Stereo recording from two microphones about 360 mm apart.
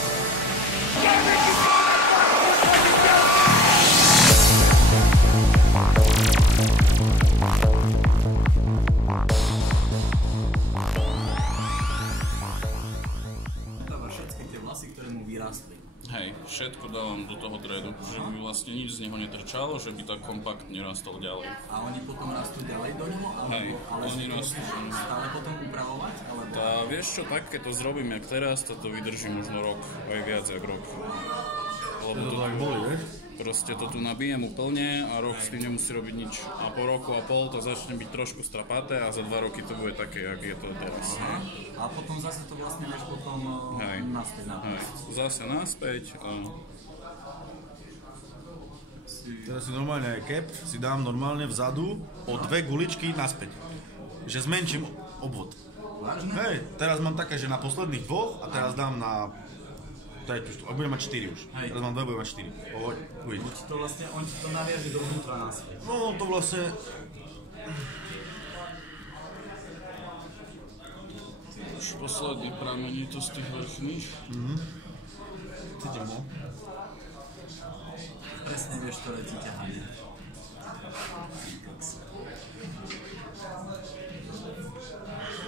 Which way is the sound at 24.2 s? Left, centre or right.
Centre.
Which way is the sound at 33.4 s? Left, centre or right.
Left.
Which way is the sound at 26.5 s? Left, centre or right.
Left.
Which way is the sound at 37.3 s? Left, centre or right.
Left.